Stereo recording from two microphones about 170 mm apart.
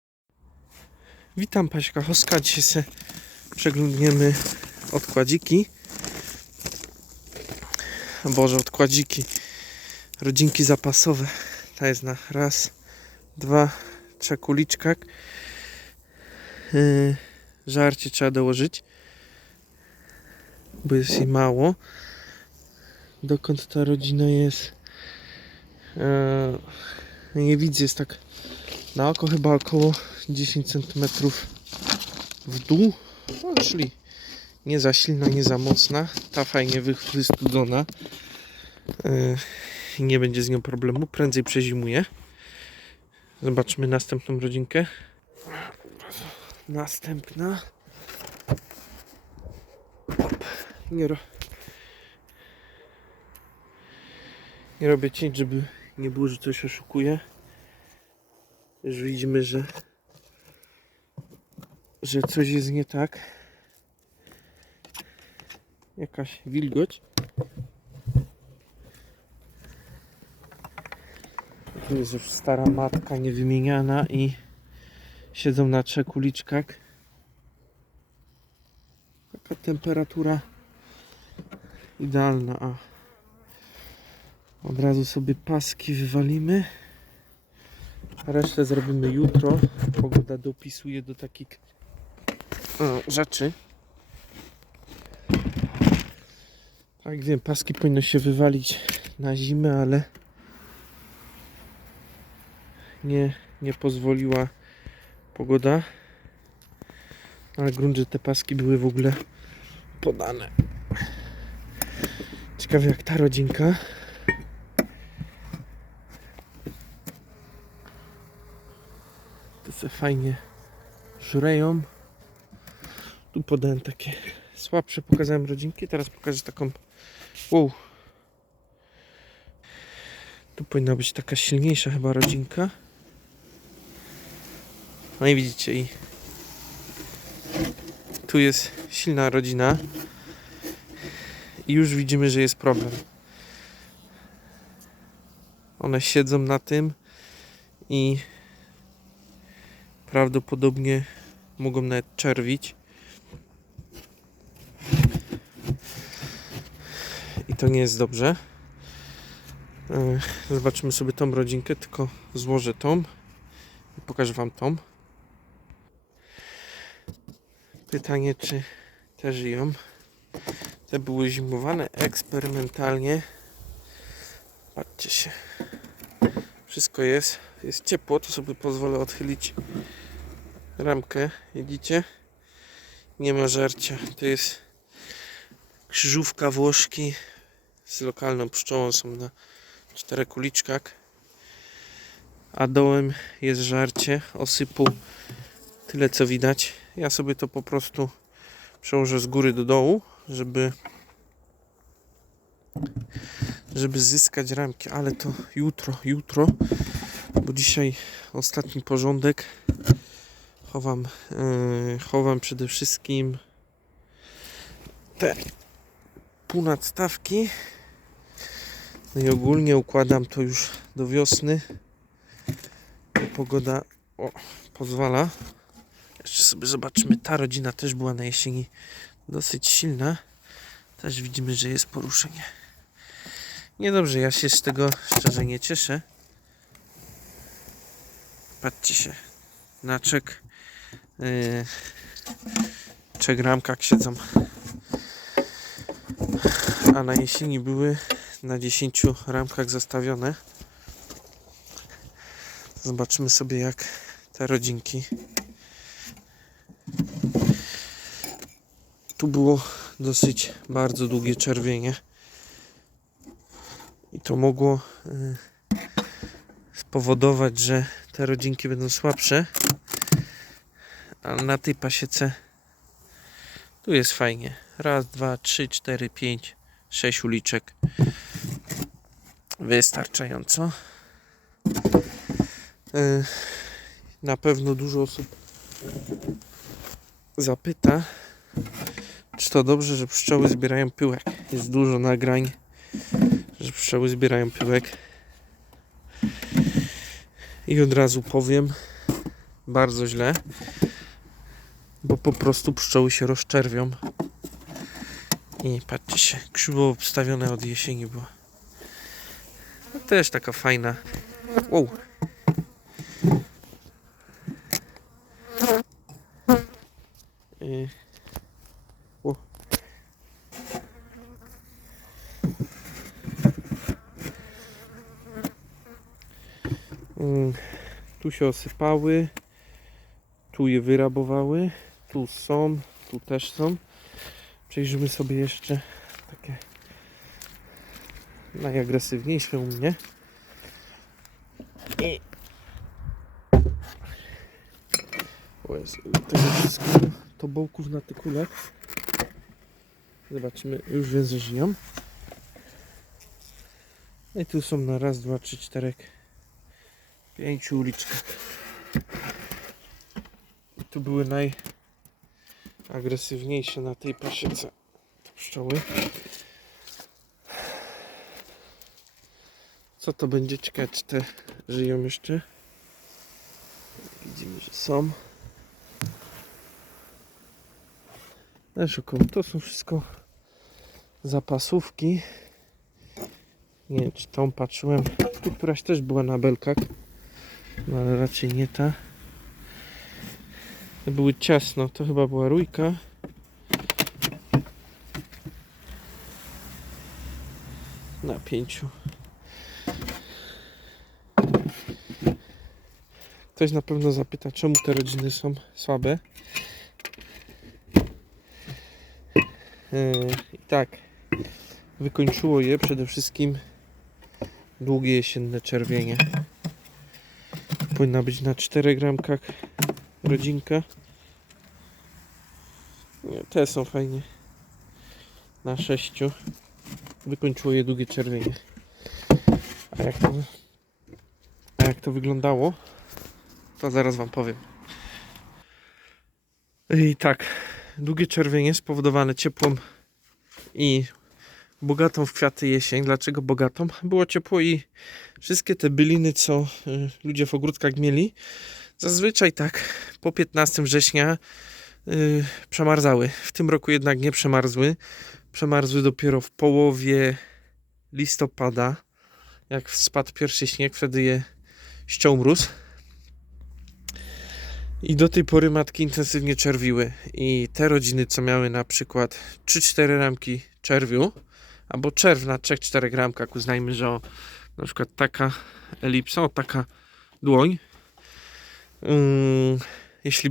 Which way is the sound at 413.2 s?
25° right (ahead or behind).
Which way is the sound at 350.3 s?
35° right (ahead or behind).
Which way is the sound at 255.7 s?
5° right (ahead or behind).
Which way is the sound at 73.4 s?
15° right (ahead or behind).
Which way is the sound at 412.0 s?
15° right (ahead or behind).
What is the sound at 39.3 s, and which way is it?
Speech, centre (ahead or behind).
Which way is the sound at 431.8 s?
15° right (ahead or behind).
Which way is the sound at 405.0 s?
35° right (ahead or behind).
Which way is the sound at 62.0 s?
20° right (ahead or behind).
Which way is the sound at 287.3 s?
5° left (ahead or behind).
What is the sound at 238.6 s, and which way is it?
Speech, 15° left (ahead or behind).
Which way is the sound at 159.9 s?
5° left (ahead or behind).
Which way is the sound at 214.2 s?
Centre (ahead or behind).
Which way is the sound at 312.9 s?
25° right (ahead or behind).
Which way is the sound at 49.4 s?
20° left (ahead or behind).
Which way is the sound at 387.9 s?
15° right (ahead or behind).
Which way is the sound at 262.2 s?
15° right (ahead or behind).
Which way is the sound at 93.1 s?
15° right (ahead or behind).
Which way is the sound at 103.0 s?
5° right (ahead or behind).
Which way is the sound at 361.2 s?
5° right (ahead or behind).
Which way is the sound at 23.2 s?
35° right (ahead or behind).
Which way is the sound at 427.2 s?
15° right (ahead or behind).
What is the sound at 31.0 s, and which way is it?
Speech, 25° right (ahead or behind).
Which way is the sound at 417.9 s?
20° right (ahead or behind).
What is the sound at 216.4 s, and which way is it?
Speech, 20° right (ahead or behind).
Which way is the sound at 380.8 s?
25° right (ahead or behind).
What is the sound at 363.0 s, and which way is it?
Speech, centre (ahead or behind).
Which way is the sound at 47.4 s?
25° right (ahead or behind).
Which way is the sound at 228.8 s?
10° right (ahead or behind).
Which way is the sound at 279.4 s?
10° right (ahead or behind).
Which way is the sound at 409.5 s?
15° right (ahead or behind).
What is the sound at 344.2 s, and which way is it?
Dog, 25° right (ahead or behind).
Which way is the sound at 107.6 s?
15° right (ahead or behind).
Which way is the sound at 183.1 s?
5° right (ahead or behind).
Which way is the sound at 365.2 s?
10° right (ahead or behind).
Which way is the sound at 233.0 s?
Centre (ahead or behind).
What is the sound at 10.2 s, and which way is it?
Speech, 10° right (ahead or behind).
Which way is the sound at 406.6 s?
25° right (ahead or behind).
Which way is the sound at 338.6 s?
15° right (ahead or behind).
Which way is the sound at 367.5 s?
15° right (ahead or behind).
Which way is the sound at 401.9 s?
25° right (ahead or behind).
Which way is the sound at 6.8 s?
75° right (ahead or behind).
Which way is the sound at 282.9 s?
20° right (ahead or behind).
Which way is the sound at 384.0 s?
10° right (ahead or behind).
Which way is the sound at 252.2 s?
20° right (ahead or behind).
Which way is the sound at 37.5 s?
45° right (ahead or behind).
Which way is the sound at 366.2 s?
15° right (ahead or behind).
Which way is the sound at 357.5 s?
20° right (ahead or behind).